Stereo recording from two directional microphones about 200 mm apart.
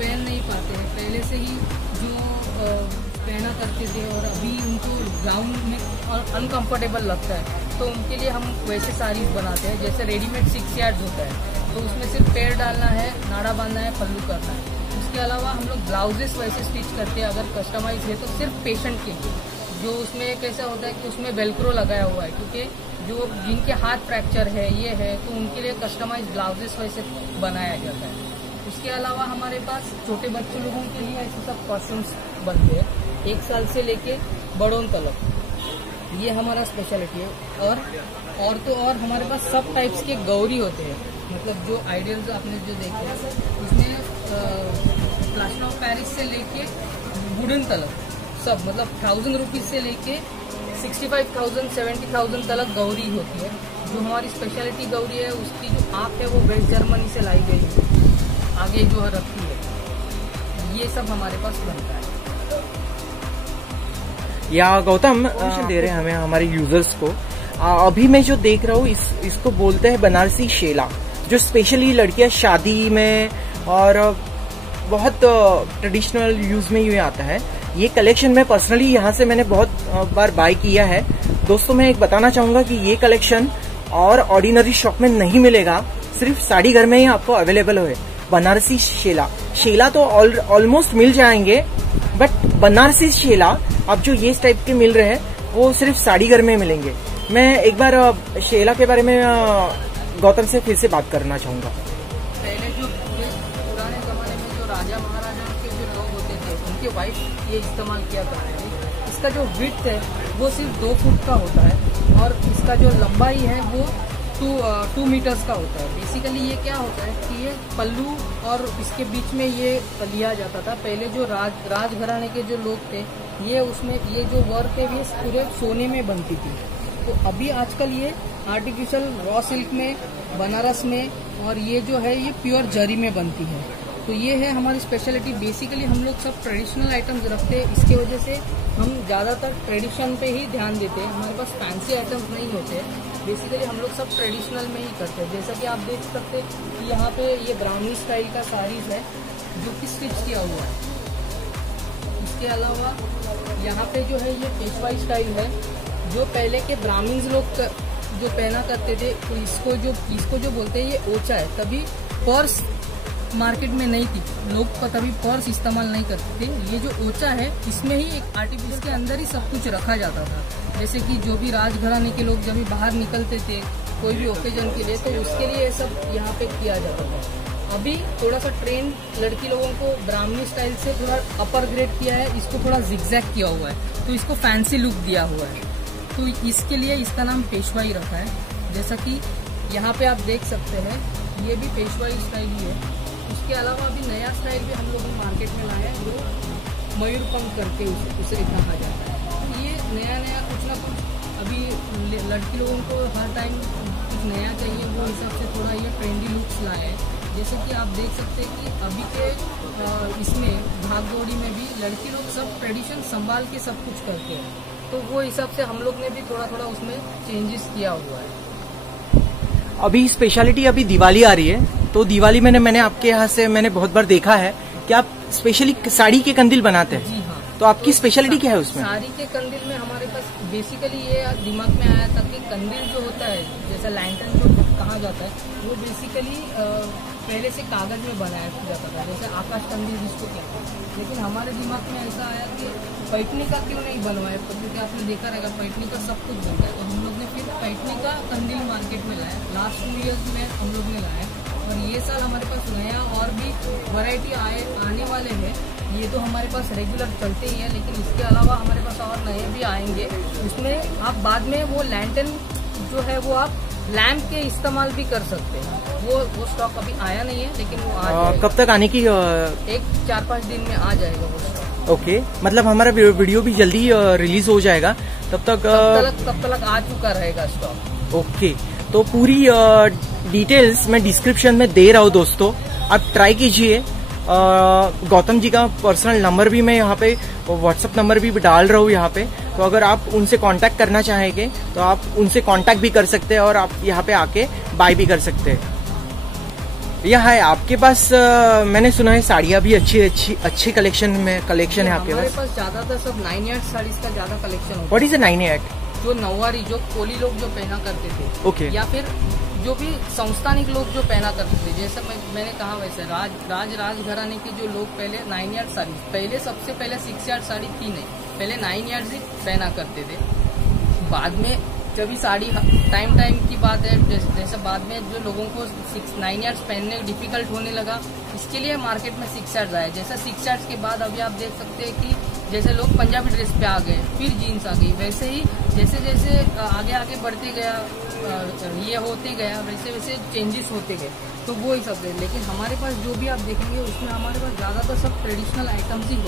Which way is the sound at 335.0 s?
Centre (ahead or behind).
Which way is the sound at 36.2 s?
40° left (ahead or behind).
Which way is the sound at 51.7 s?
Centre (ahead or behind).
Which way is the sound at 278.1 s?
10° right (ahead or behind).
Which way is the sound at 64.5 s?
5° right (ahead or behind).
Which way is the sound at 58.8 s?
Centre (ahead or behind).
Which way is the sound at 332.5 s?
Centre (ahead or behind).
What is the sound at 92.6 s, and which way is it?
A woman's voice, 10° right (ahead or behind).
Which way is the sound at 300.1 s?
Centre (ahead or behind).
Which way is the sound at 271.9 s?
10° right (ahead or behind).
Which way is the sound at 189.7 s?
55° right (ahead or behind).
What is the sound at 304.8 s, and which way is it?
Speech, 5° left (ahead or behind).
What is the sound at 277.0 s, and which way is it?
Speech, 5° left (ahead or behind).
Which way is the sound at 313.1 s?
Centre (ahead or behind).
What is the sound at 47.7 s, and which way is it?
Speech, 50° left (ahead or behind).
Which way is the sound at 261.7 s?
5° left (ahead or behind).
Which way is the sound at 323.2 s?
Centre (ahead or behind).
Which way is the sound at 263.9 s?
5° left (ahead or behind).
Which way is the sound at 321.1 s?
10° left (ahead or behind).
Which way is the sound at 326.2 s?
5° left (ahead or behind).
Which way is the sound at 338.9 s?
Centre (ahead or behind).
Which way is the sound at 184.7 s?
60° right (ahead or behind).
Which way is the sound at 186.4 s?
60° right (ahead or behind).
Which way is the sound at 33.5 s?
30° left (ahead or behind).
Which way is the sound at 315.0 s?
10° left (ahead or behind).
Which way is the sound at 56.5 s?
10° right (ahead or behind).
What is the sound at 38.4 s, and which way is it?
A woman's voice, 40° left (ahead or behind).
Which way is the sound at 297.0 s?
5° right (ahead or behind).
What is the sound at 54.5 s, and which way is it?
Speech, centre (ahead or behind).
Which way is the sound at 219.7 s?
10° right (ahead or behind).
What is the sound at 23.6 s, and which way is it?
Speech, centre (ahead or behind).